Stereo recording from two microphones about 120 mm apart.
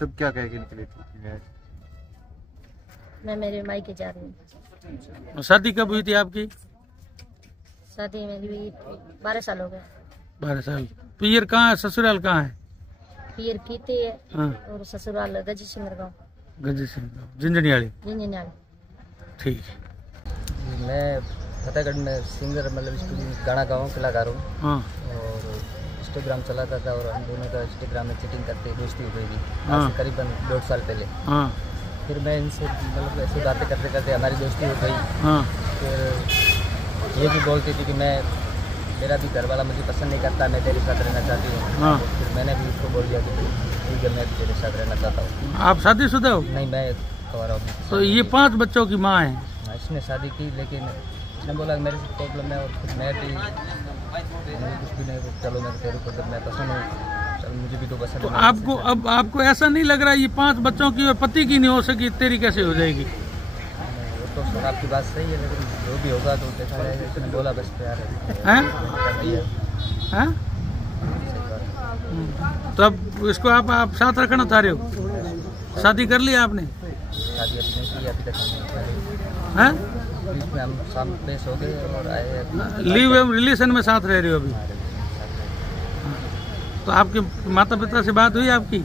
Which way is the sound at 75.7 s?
Centre (ahead or behind).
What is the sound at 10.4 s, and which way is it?
Speech, 10° right (ahead or behind).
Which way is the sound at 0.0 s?
15° right (ahead or behind).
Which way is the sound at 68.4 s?
10° right (ahead or behind).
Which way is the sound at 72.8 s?
Centre (ahead or behind).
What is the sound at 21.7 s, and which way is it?
A woman's voice, 35° right (ahead or behind).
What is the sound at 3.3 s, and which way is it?
A woman's voice, 30° right (ahead or behind).